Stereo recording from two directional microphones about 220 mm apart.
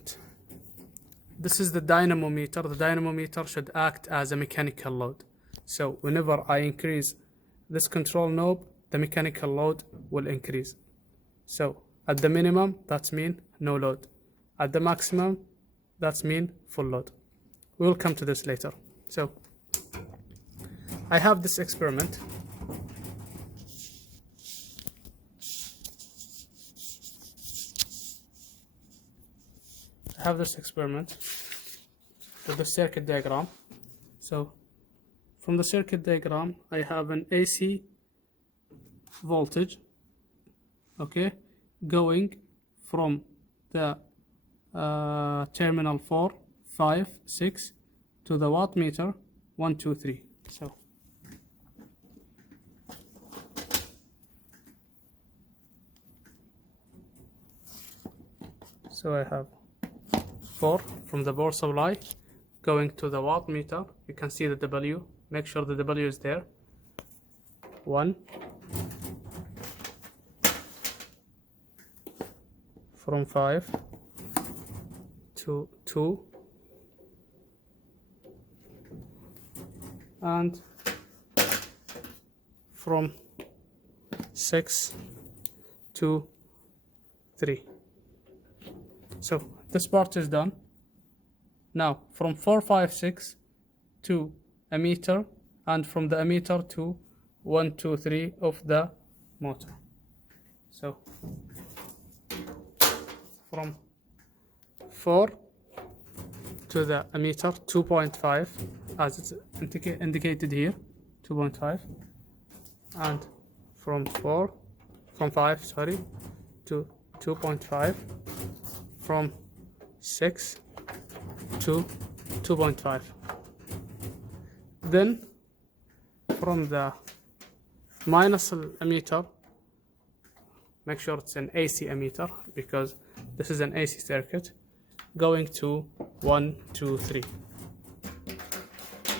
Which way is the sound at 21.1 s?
15° right (ahead or behind).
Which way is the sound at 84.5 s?
20° right (ahead or behind).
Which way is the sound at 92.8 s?
Centre (ahead or behind).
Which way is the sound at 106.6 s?
15° right (ahead or behind).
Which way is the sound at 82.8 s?
25° right (ahead or behind).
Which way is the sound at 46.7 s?
10° left (ahead or behind).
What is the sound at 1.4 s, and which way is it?
Speech, centre (ahead or behind).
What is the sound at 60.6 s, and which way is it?
Speech, 15° right (ahead or behind).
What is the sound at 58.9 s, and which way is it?
Speech, 10° right (ahead or behind).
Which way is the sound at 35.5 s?
10° left (ahead or behind).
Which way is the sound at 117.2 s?
10° right (ahead or behind).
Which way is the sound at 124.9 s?
15° right (ahead or behind).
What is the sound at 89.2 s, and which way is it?
Speech, 5° right (ahead or behind).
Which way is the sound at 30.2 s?
5° left (ahead or behind).